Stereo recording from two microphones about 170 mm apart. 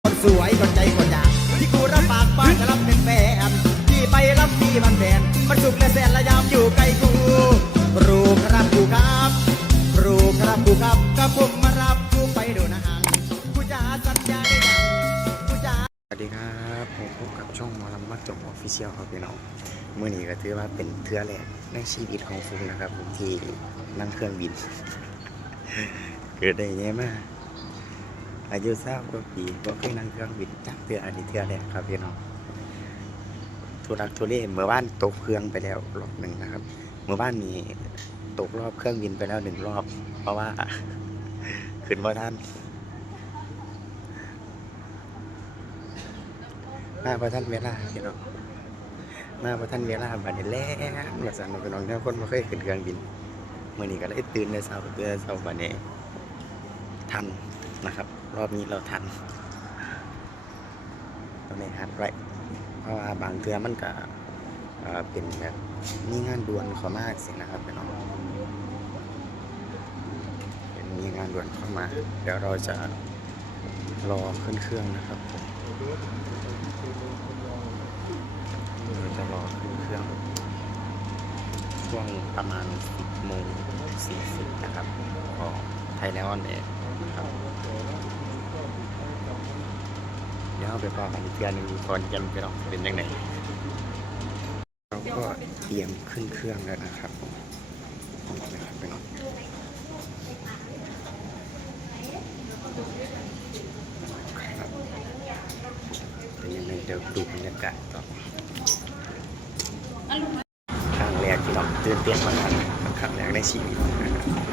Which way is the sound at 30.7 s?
10° left (ahead or behind).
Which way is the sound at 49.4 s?
10° left (ahead or behind).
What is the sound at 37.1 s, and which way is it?
Speech, 10° left (ahead or behind).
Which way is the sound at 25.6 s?
10° left (ahead or behind).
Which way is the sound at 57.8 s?
5° right (ahead or behind).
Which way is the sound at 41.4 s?
10° left (ahead or behind).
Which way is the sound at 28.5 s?
15° left (ahead or behind).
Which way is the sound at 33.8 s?
5° left (ahead or behind).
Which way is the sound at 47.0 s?
10° left (ahead or behind).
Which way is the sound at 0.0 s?
Centre (ahead or behind).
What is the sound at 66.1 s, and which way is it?
A man's voice, 20° left (ahead or behind).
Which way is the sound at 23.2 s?
20° left (ahead or behind).